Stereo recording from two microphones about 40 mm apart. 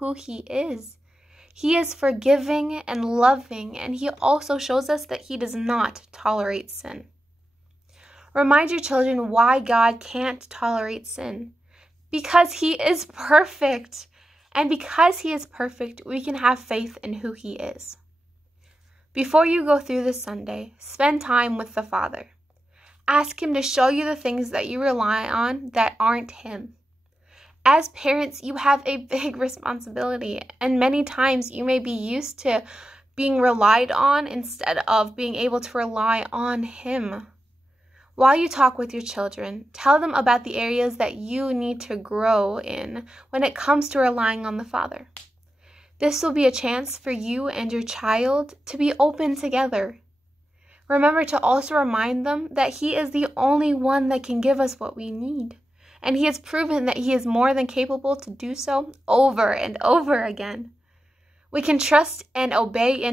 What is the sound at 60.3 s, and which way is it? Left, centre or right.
Speech, centre.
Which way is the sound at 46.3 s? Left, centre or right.
Right.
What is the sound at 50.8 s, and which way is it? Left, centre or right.
Speech, right.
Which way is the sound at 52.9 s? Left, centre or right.
Right.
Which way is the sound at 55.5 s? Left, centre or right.
Centre.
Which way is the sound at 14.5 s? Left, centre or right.
Right.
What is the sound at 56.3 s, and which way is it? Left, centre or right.
Speech, centre.